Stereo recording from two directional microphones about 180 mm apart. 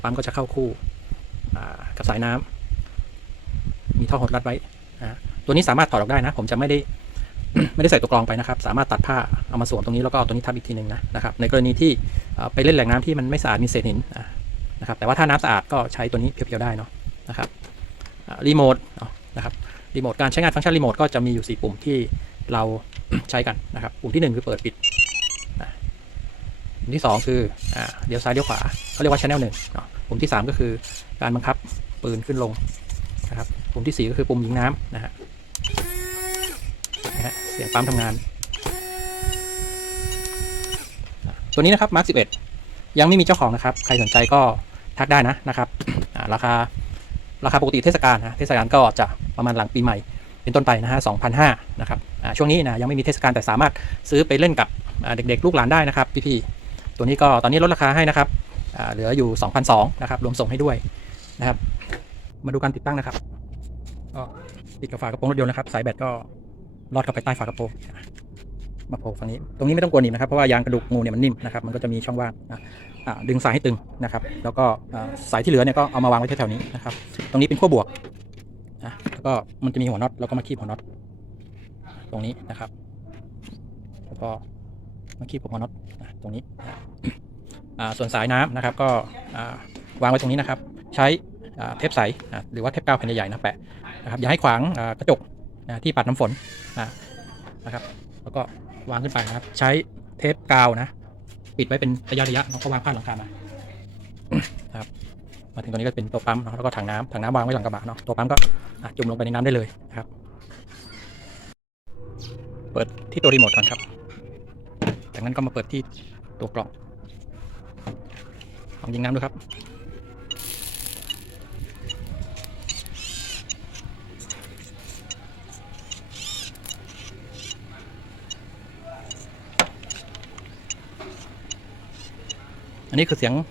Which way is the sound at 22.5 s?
10° right (ahead or behind).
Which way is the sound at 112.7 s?
5° left (ahead or behind).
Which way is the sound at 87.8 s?
Centre (ahead or behind).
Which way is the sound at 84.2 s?
5° right (ahead or behind).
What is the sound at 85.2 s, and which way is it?
Speech, 15° right (ahead or behind).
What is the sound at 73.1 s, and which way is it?
Speech, centre (ahead or behind).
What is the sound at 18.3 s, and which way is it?
Speech, 5° right (ahead or behind).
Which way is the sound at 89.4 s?
5° left (ahead or behind).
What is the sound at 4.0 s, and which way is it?
Speech, 10° right (ahead or behind).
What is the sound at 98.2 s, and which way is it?
A man's voice, 10° right (ahead or behind).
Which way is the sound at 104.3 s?
5° left (ahead or behind).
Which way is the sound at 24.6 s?
Centre (ahead or behind).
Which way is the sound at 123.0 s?
40° left (ahead or behind).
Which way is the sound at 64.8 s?
10° right (ahead or behind).